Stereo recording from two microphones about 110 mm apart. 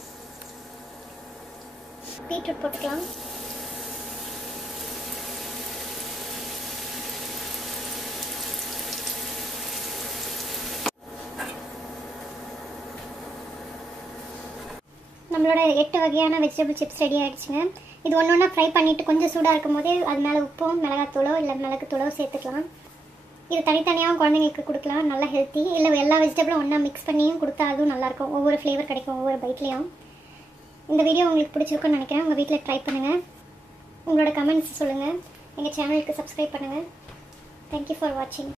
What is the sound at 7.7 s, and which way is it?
Water, centre (ahead or behind).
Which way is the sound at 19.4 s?
20° right (ahead or behind).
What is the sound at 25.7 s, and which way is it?
Speech, 20° right (ahead or behind).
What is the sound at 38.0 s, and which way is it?
A woman's voice, 15° right (ahead or behind).